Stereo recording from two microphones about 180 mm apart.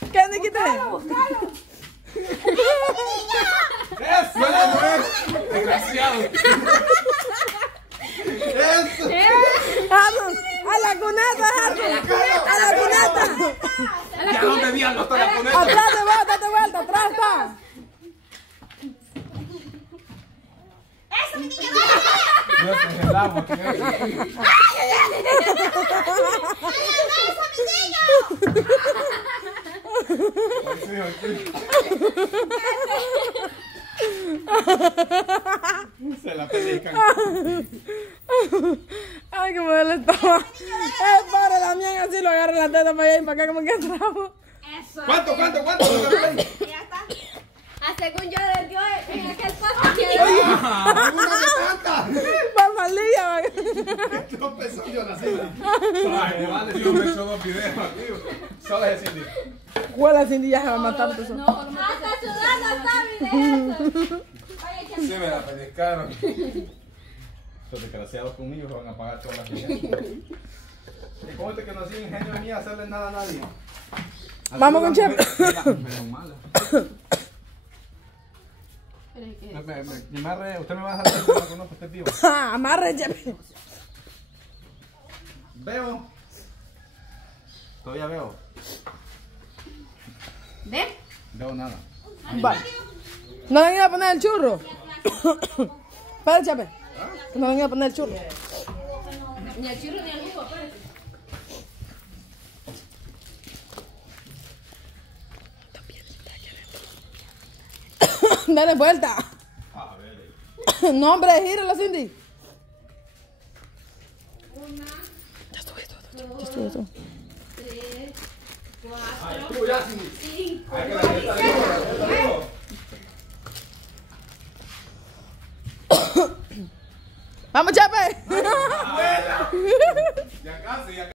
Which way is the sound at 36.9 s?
10° left (ahead or behind).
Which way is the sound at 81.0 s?
25° left (ahead or behind).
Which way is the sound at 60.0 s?
25° right (ahead or behind).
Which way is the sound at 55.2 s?
5° right (ahead or behind).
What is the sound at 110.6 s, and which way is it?
Speech, 25° left (ahead or behind).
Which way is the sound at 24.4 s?
65° left (ahead or behind).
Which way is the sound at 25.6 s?
70° left (ahead or behind).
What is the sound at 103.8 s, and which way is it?
Walk, 25° left (ahead or behind).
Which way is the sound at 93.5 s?
10° right (ahead or behind).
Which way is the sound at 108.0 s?
30° left (ahead or behind).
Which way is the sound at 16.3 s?
10° left (ahead or behind).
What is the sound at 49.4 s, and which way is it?
Children playing, 45° left (ahead or behind).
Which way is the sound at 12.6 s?
15° left (ahead or behind).